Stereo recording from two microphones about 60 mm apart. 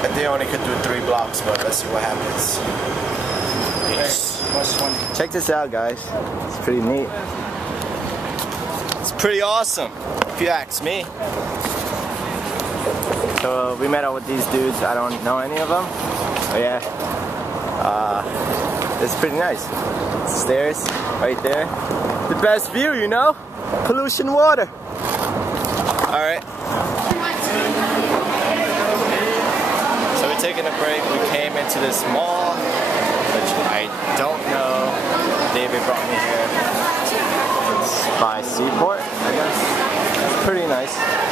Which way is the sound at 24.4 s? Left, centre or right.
Left.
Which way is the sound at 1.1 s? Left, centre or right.
Right.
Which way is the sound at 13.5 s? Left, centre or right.
Centre.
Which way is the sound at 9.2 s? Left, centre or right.
Centre.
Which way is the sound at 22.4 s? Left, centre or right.
Left.